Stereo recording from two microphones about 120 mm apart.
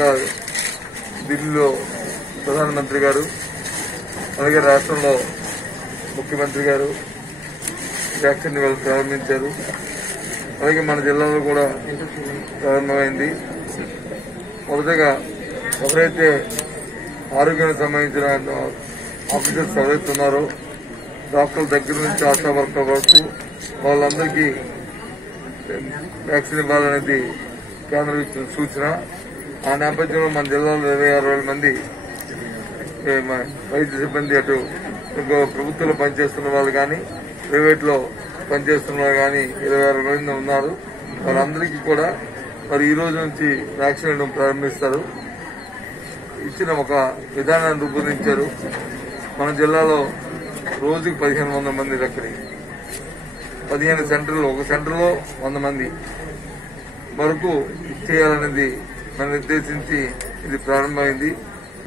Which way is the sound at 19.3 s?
15° left (ahead or behind).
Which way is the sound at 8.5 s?
15° right (ahead or behind).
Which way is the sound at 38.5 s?
15° right (ahead or behind).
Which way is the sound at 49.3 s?
10° right (ahead or behind).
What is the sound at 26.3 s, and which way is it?
A man's voice, 10° right (ahead or behind).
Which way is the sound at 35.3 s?
15° right (ahead or behind).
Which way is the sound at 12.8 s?
5° right (ahead or behind).